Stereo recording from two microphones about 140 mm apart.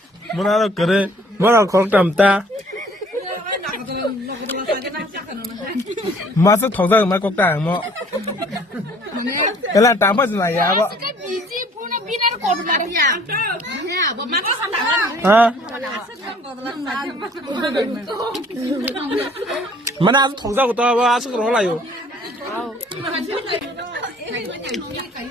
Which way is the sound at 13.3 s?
90° right.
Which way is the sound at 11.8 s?
70° right (ahead or behind).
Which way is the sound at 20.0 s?
30° right (ahead or behind).